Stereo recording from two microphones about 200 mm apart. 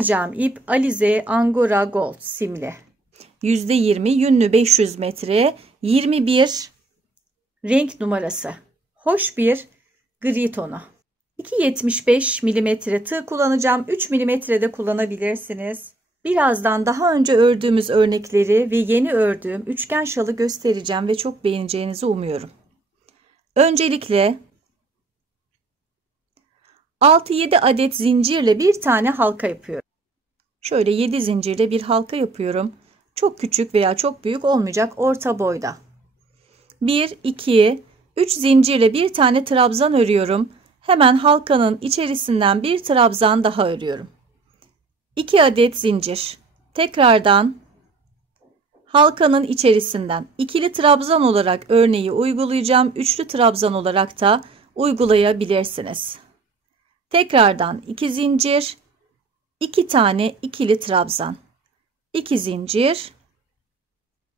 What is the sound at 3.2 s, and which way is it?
A woman's voice, 30° right (ahead or behind).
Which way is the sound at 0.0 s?
10° right (ahead or behind).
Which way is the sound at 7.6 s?
5° right (ahead or behind).